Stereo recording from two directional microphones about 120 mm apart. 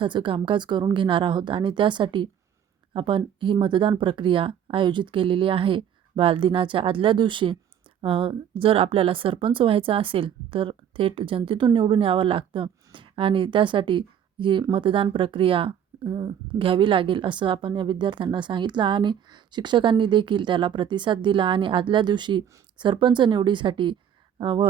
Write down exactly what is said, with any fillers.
त्याचं कामकाज करून घेणार आहोत आणि त्यासाठी आपण ही मतदान प्रक्रिया आयोजित केलेली आहे। बालदिनाच्या आदल्या दिवशी जर आपल्याला सरपंच व्हायचं असेल तर थेट जनतेतून निवडून यावं लागतं आणि त्यासाठी ही मतदान प्रक्रिया घ्यावी लागेल असं आपण या विद्यार्थ्यांना सांगितलं आणि शिक्षकांनी देखील त्याला प्रतिसाद दिला आणि आदल्या दिवशी सरपंच निवडीसाठी व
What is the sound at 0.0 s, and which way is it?
Speech, 45° right (ahead or behind).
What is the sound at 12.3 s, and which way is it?
A woman's voice, 45° right (ahead or behind).